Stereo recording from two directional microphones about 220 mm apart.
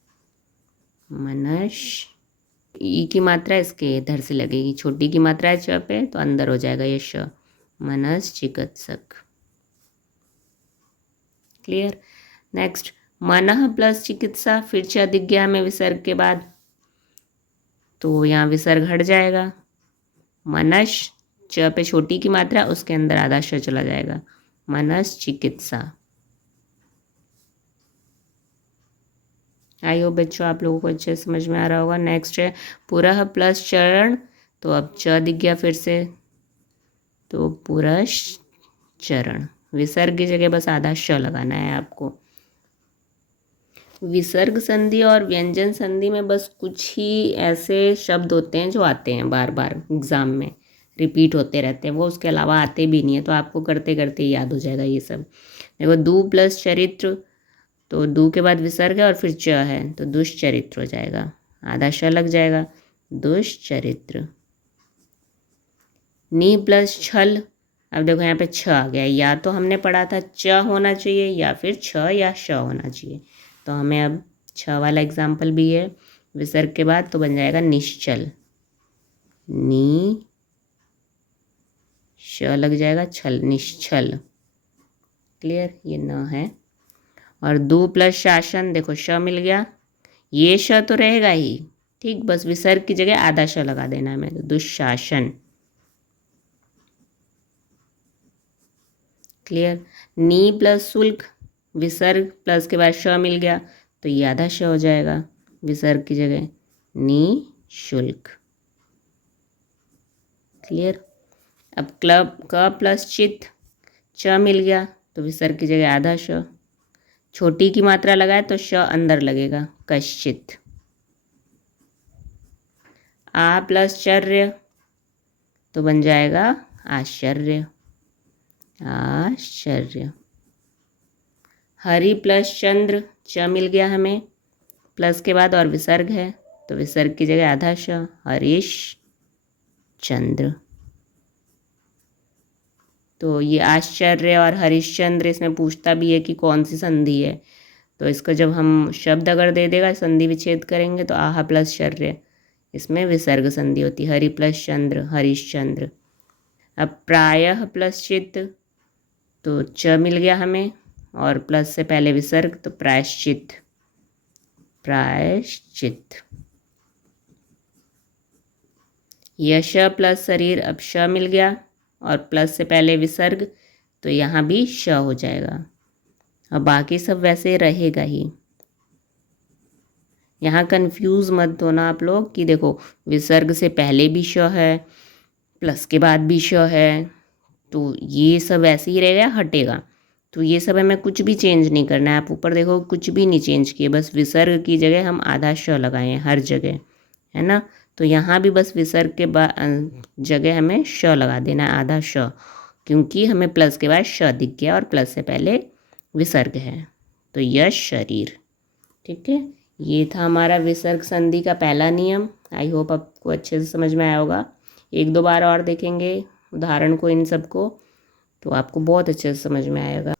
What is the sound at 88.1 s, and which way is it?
Speech, 40° left (ahead or behind).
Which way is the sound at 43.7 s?
20° left (ahead or behind).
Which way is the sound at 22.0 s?
40° left (ahead or behind).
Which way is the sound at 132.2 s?
25° left (ahead or behind).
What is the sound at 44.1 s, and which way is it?
A woman's voice, 35° left (ahead or behind).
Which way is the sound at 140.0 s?
40° left (ahead or behind).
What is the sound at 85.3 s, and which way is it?
Speech, 35° left (ahead or behind).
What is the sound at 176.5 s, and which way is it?
Speech, 45° left (ahead or behind).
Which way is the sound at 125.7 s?
40° left (ahead or behind).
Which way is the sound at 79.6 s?
40° left (ahead or behind).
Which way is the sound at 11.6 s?
30° left (ahead or behind).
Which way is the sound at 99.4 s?
35° left (ahead or behind).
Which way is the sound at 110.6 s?
40° left (ahead or behind).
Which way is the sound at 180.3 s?
45° left (ahead or behind).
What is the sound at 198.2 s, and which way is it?
Speech, 40° left (ahead or behind).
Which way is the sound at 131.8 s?
30° left (ahead or behind).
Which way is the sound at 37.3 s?
45° left (ahead or behind).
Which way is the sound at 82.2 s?
40° left (ahead or behind).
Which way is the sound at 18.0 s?
45° left (ahead or behind).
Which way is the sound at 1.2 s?
40° left (ahead or behind).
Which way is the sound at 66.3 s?
35° left (ahead or behind).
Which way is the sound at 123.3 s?
35° left (ahead or behind).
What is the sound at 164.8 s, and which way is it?
Speech, 40° left (ahead or behind).